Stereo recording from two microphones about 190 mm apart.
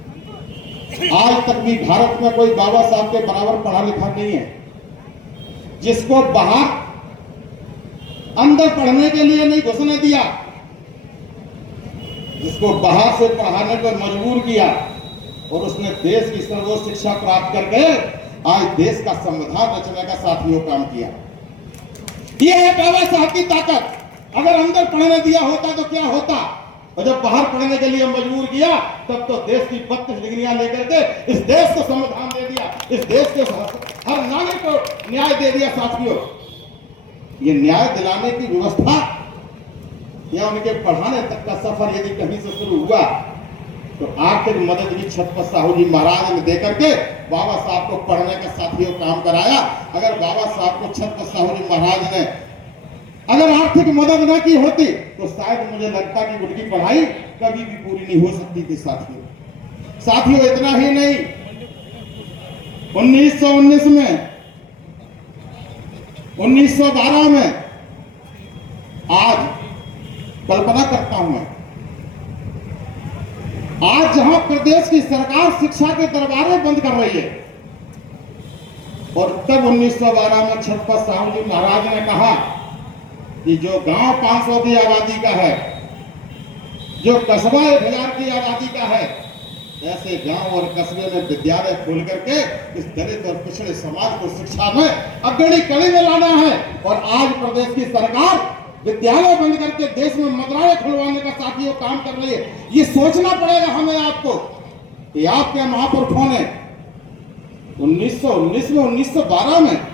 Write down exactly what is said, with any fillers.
आज तक भी भारत में कोई बाबा साहब के बराबर पढ़ा लिखा नहीं है, जिसको बाहर अंदर पढ़ने के लिए नहीं घुसने दिया, जिसको बाहर से पढ़ाने पर मजबूर किया और उसने देश की सर्वोच्च शिक्षा प्राप्त करके आज देश का संविधान रचने का साथियों काम किया। यह है बाबा साहब की ताकत। अगर अंदर पढ़ने दिया होता तो क्या होता, और जब बाहर पढ़ने के लिए मजबूर किया तब तो देश की बत्तीस डिग्रियां लेकर के इस देश को संविधान दे दिया, इस देश के हर नागरिक को न्याय दे दिया। साथियों, ये न्याय दिलाने की व्यवस्था या उनके पढ़ाने तक का सफर यदि कहीं से शुरू हुआ तो आर्थिक मदद भी छत्रपति साहू जी महाराज ने देकर के बाबा साहब को पढ़ने का साथियों काम कराया। अगर बाबा साहब को छत्रपति साहू जी महाराज ने अगर आर्थिक मदद न की होती तो शायद मुझे लगता कि उनकी पढ़ाई कभी भी पूरी नहीं हो सकती थी। साथियों साथियों इतना ही नहीं, उन्नीस सौ उन्नीस में उन्नीस सौ बारह में आज कल्पना करता हूं मैं, आज जहां प्रदेश की सरकार शिक्षा के दरबारे बंद कर रही है और तब उन्नीस सौ बारह में छत्रपति साहू जी महाराज ने कहा कि जो गांव पांच सौ की आबादी का है, जो कस्बा एक हजार की आबादी का है, ऐसे गांव और कस्बे में विद्यालय खोल करके इस दलित और पिछड़े समाज को शिक्षा में अग्रणी कड़ी में लाना है। और आज प्रदेश की सरकार विद्यालय बंद करके देश में मंत्रालय खुलवाने का साथियों काम कर रही है। ये सोचना पड़ेगा हमें आपको कि आपके महापुरुषों ने उन्नीस सौ उन्नीस में उन्नीस सौ बारह में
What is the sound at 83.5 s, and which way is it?
A woman's voice, 50° right (ahead or behind).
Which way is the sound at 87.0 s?
50° right (ahead or behind).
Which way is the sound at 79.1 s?
50° right (ahead or behind).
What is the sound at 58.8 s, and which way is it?
A man's voice, 55° right (ahead or behind).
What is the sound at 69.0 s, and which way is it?
A man's voice, 50° right (ahead or behind).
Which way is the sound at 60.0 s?
50° right (ahead or behind).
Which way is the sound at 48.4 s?
50° right (ahead or behind).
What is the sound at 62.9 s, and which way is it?
A man's voice, 50° right (ahead or behind).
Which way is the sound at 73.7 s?
50° right (ahead or behind).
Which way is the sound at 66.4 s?
50° right (ahead or behind).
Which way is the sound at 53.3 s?
50° right (ahead or behind).